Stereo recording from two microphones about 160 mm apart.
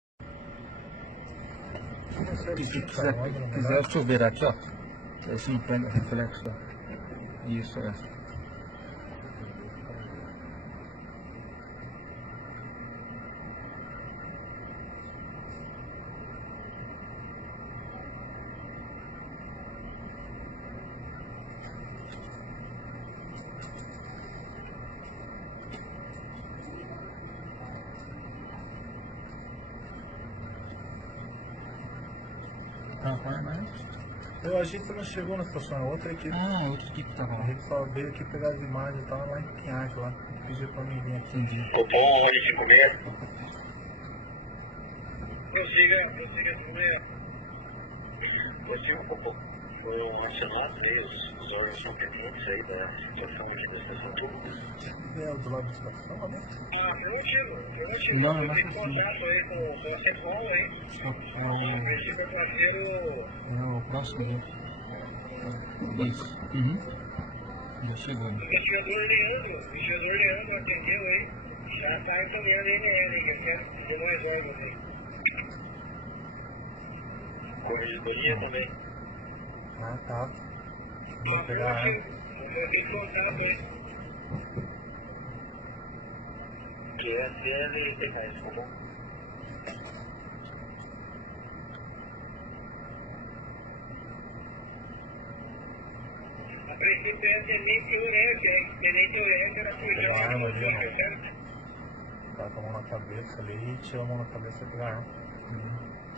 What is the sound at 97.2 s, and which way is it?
A man's voice, 45° left (ahead or behind).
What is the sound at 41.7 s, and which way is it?
Speech, 45° left (ahead or behind).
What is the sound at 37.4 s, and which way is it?
A man's voice, centre (ahead or behind).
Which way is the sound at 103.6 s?
Centre (ahead or behind).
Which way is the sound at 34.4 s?
Centre (ahead or behind).